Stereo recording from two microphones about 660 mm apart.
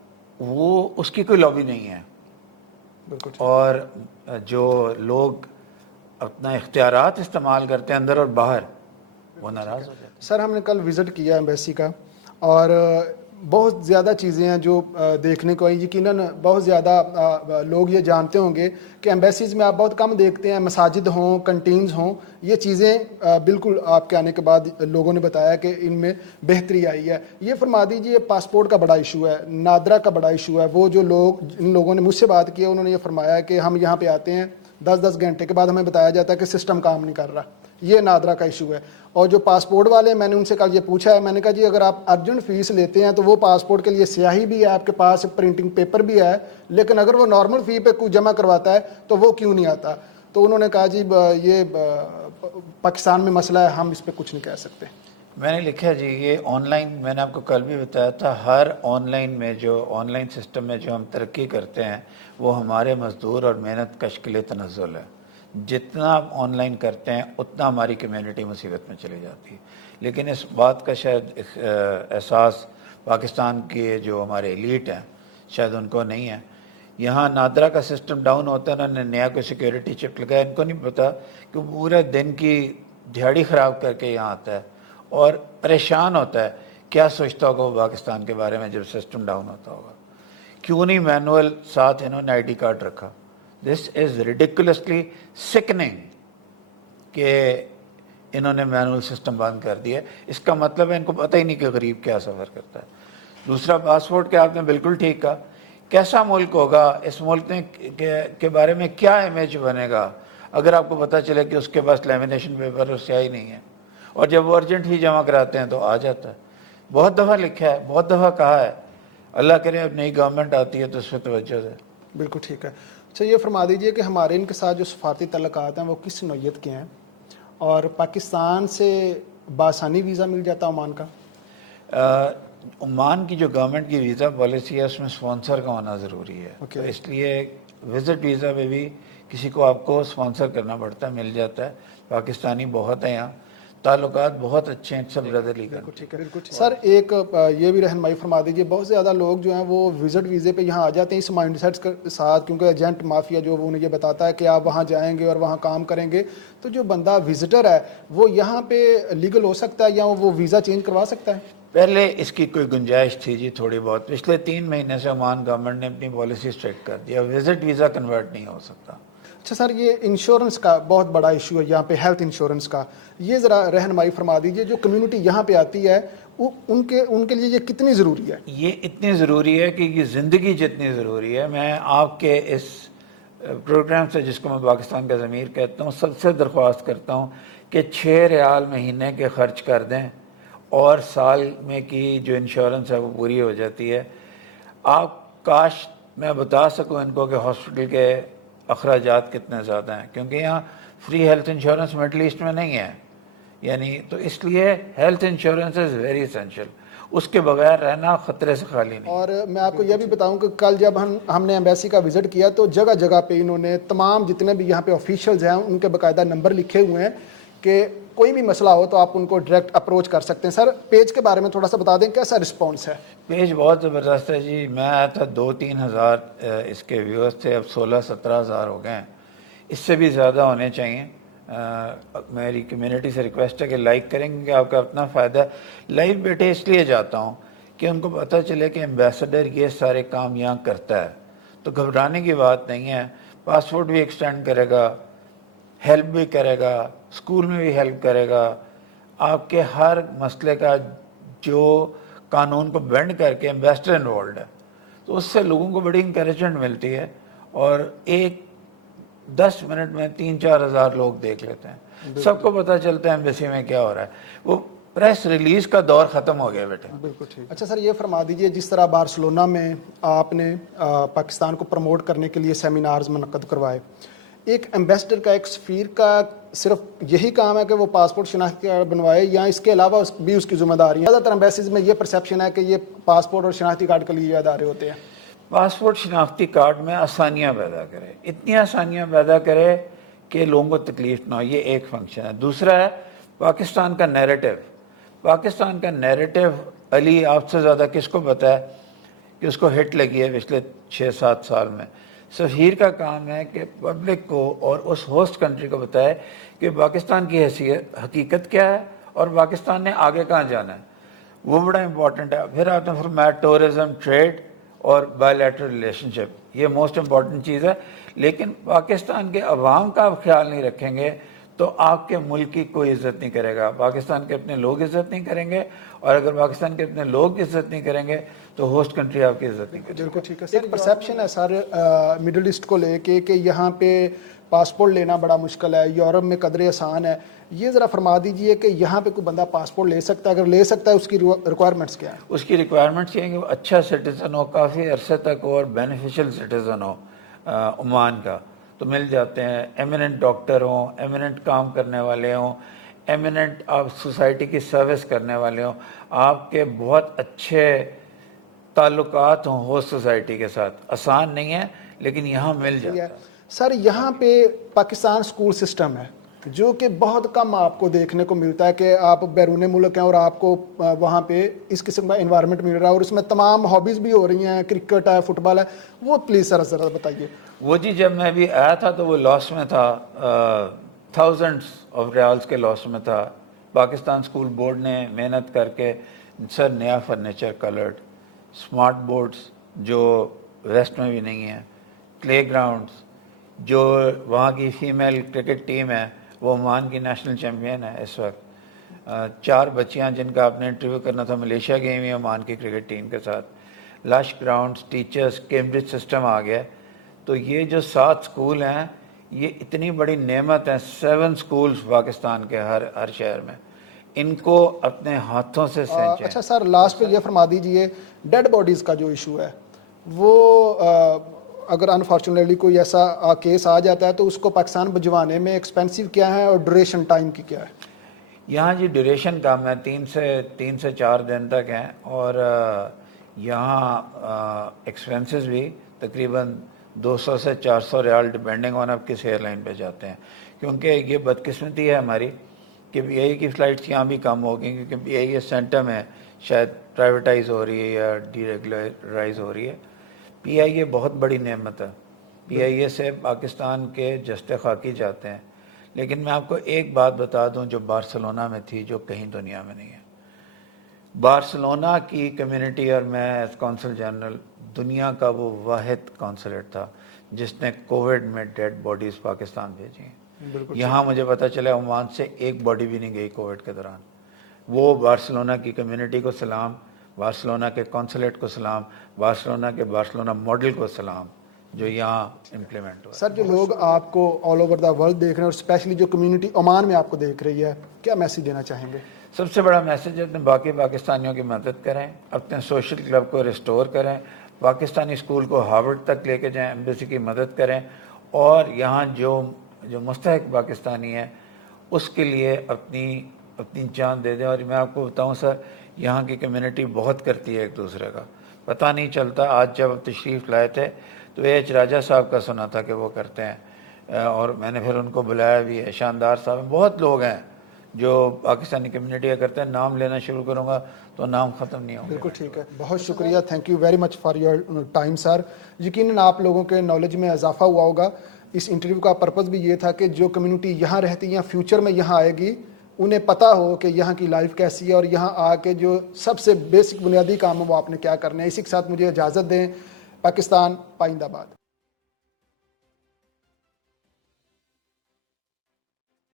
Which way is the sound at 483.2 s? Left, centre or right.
Left.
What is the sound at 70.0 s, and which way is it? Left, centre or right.
A man's voice, right.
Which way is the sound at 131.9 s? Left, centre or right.
Right.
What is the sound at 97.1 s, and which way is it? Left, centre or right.
A man's voice, right.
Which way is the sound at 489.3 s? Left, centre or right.
Right.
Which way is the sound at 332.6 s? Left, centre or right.
Left.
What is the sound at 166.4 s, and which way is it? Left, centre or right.
Speech, right.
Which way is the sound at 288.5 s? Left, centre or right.
Right.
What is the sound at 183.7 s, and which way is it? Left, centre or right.
A man's voice, right.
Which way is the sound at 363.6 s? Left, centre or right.
Left.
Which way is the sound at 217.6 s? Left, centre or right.
Left.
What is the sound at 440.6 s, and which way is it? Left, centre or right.
A man's voice, right.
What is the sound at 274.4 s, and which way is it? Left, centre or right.
A man's voice, left.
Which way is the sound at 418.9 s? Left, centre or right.
Left.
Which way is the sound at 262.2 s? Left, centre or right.
Right.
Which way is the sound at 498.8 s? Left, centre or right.
Right.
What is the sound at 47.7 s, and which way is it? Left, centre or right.
A man's voice, left.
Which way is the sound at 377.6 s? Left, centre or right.
Right.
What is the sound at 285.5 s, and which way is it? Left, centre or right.
A man's voice, right.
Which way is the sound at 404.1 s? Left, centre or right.
Right.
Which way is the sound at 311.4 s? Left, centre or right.
Right.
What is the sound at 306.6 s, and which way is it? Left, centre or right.
A man's voice, right.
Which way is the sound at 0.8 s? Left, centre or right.
Right.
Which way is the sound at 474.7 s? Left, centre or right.
Right.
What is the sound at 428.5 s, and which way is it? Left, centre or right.
A man's voice, right.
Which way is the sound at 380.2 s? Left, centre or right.
Right.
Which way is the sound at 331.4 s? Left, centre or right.
Left.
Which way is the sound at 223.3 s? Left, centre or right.
Right.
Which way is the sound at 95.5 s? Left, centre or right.
Right.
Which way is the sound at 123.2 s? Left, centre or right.
Left.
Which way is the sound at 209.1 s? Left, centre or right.
Left.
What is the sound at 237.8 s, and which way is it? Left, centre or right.
A man's voice, right.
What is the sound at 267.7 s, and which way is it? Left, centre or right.
A man's voice, left.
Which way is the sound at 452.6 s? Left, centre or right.
Right.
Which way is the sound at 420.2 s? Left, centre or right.
Left.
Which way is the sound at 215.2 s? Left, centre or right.
Left.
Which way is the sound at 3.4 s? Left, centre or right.
Right.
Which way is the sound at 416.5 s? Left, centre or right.
Left.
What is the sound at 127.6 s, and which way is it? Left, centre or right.
Speech, left.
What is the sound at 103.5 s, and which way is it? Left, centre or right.
A man's voice, right.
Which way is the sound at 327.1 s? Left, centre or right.
Right.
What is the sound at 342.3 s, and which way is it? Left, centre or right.
Speech, right.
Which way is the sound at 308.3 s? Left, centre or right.
Right.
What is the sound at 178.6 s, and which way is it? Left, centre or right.
A man's voice, right.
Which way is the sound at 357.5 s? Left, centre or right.
Right.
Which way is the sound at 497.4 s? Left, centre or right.
Right.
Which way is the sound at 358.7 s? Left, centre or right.
Right.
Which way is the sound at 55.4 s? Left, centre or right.
Right.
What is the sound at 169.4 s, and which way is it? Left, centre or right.
A man's voice, left.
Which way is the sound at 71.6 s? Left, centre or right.
Right.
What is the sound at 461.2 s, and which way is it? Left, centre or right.
A man's voice, right.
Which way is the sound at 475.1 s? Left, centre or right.
Right.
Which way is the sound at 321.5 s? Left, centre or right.
Right.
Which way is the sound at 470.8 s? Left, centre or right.
Right.